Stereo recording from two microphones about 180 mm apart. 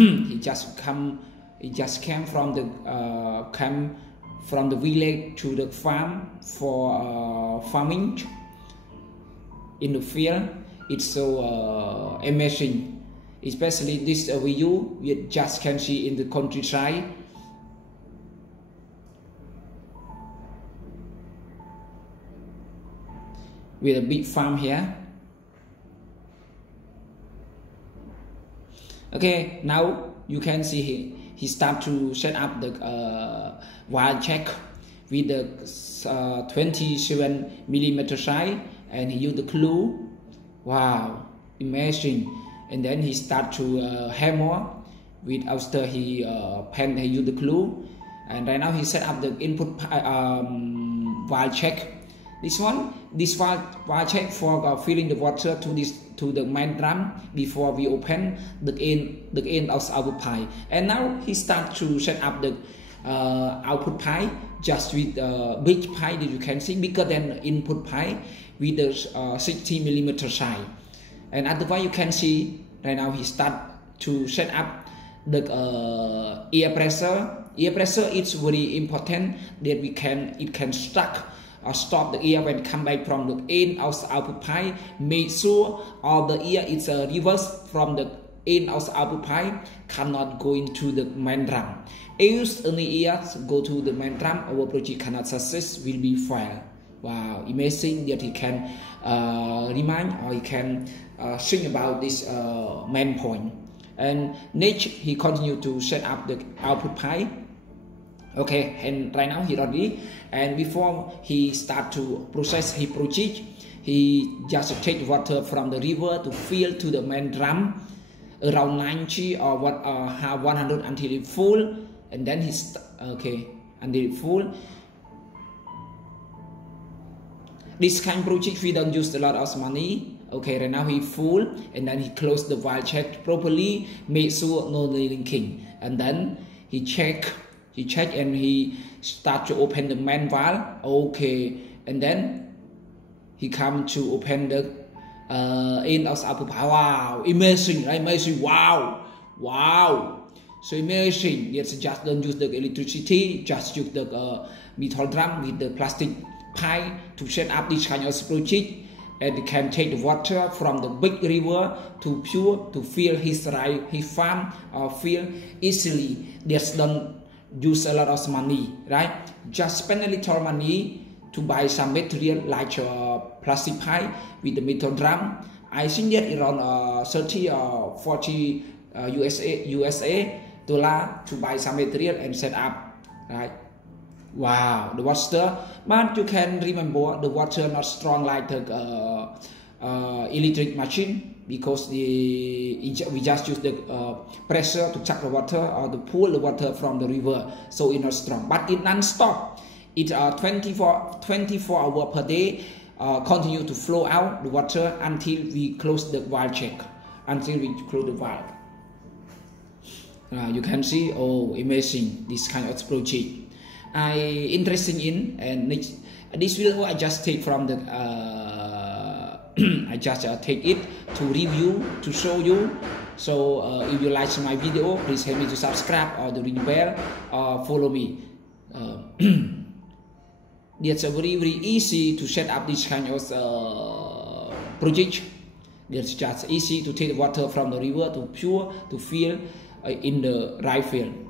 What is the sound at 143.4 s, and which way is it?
A man's voice, 40° left (ahead or behind).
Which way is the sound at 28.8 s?
40° left (ahead or behind).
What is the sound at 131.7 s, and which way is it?
A man's voice, 35° left (ahead or behind).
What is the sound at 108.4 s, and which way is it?
Speech, 40° left (ahead or behind).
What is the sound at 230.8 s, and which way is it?
A man's voice, 35° left (ahead or behind).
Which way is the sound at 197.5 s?
40° left (ahead or behind).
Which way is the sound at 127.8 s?
40° left (ahead or behind).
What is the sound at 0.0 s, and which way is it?
Speech, 40° left (ahead or behind).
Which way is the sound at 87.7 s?
35° left (ahead or behind).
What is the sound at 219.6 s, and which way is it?
A man's voice, 40° left (ahead or behind).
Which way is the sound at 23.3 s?
40° left (ahead or behind).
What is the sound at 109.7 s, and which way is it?
A man's voice, 40° left (ahead or behind).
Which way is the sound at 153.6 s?
35° left (ahead or behind).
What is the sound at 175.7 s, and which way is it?
Speech, 40° left (ahead or behind).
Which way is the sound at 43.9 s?
40° left (ahead or behind).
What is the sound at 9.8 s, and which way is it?
Speech, 40° left (ahead or behind).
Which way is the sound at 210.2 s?
40° left (ahead or behind).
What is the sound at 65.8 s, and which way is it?
Mantra, 40° left (ahead or behind).